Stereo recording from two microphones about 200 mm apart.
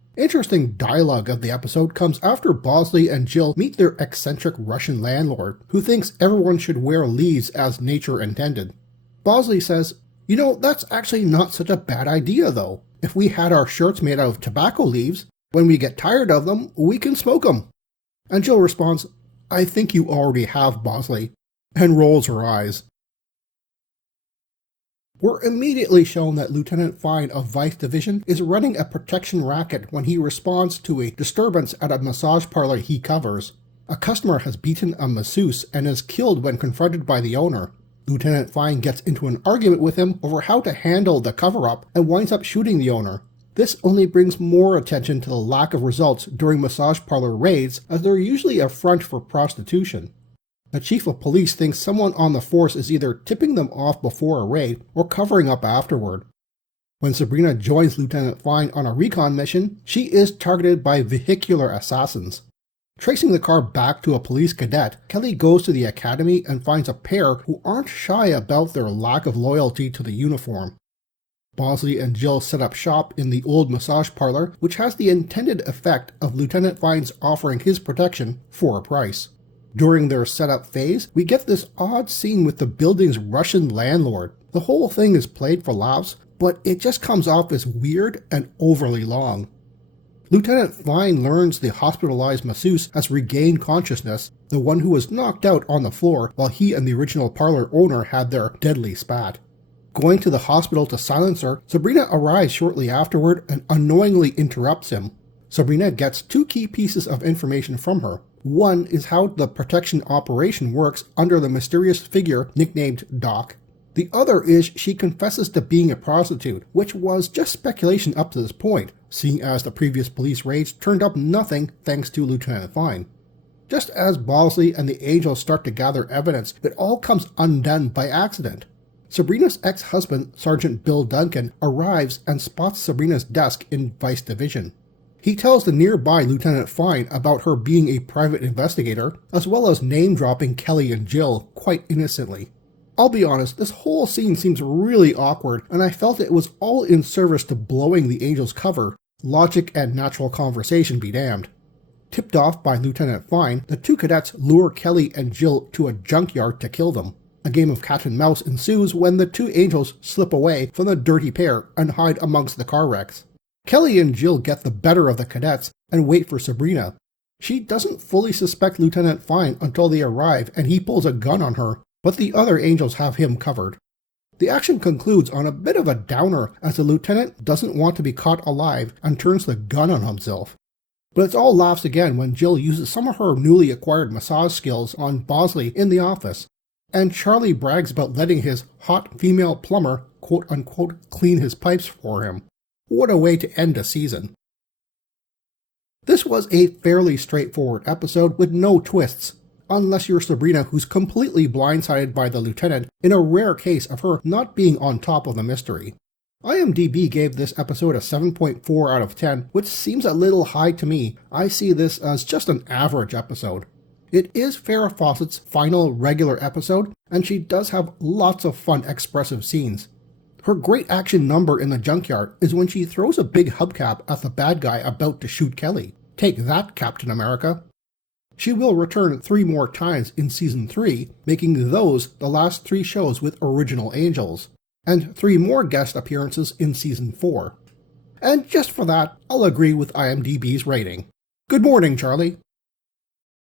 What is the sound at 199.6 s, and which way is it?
Speech, 40° left (ahead or behind).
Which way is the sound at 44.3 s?
35° left (ahead or behind).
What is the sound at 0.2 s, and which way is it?
Speech, 40° left (ahead or behind).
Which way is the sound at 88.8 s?
40° left (ahead or behind).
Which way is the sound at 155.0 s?
45° left (ahead or behind).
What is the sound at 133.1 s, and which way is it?
Speech, 40° left (ahead or behind).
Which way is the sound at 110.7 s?
40° left (ahead or behind).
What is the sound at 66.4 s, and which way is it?
Speech, 40° left (ahead or behind).